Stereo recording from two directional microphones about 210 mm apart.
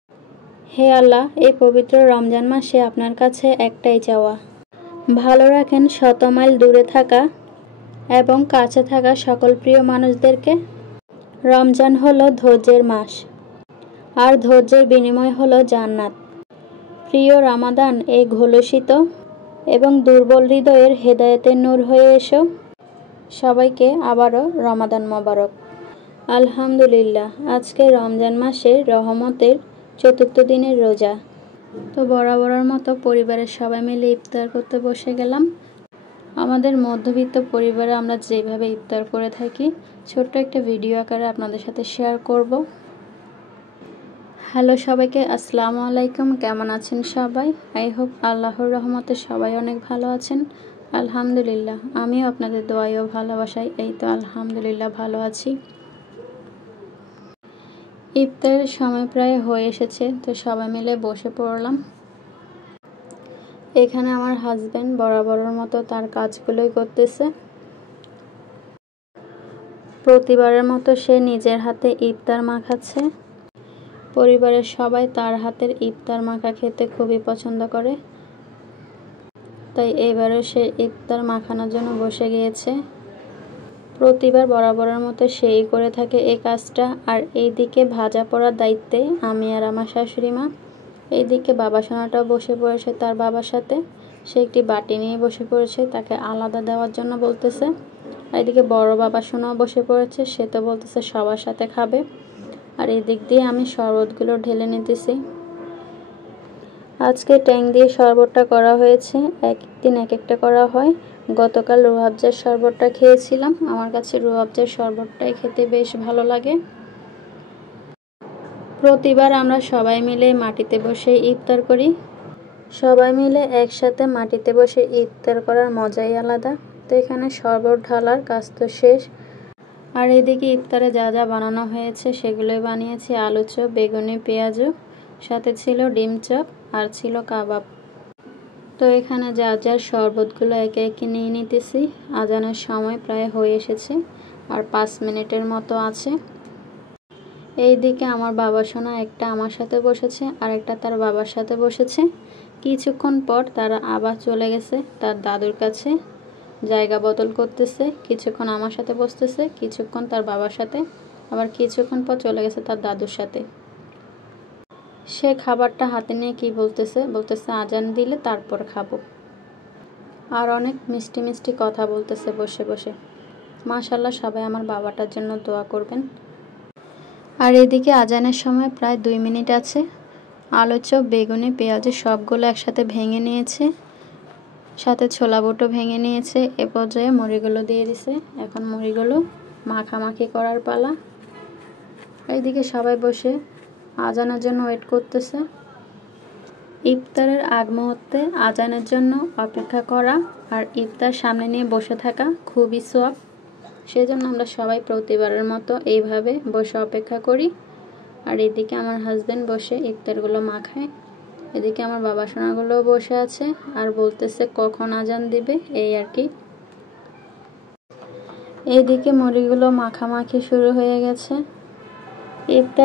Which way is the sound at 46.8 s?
25° left (ahead or behind).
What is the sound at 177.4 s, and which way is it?
A woman's voice, 35° left (ahead or behind).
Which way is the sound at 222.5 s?
30° left (ahead or behind).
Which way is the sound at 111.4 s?
25° left (ahead or behind).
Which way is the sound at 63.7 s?
20° left (ahead or behind).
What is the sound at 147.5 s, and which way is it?
A woman's voice, 25° left (ahead or behind).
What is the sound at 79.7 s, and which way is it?
A woman's voice, 25° left (ahead or behind).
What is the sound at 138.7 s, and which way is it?
A woman's voice, 25° left (ahead or behind).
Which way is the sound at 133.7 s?
25° left (ahead or behind).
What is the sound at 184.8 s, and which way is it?
A woman's voice, 30° left (ahead or behind).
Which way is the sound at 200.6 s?
30° left (ahead or behind).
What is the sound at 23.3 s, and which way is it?
A woman's voice, 25° left (ahead or behind).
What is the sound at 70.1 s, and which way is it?
A woman's voice, 25° left (ahead or behind).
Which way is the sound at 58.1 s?
25° left (ahead or behind).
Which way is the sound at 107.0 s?
25° left (ahead or behind).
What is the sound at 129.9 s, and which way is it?
A woman's voice, 30° left (ahead or behind).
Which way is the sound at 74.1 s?
30° left (ahead or behind).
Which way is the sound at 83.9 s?
25° left (ahead or behind).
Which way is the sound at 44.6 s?
30° left (ahead or behind).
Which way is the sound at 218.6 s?
20° left (ahead or behind).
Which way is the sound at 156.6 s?
25° left (ahead or behind).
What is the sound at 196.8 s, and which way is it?
Speech, 30° left (ahead or behind).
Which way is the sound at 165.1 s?
20° left (ahead or behind).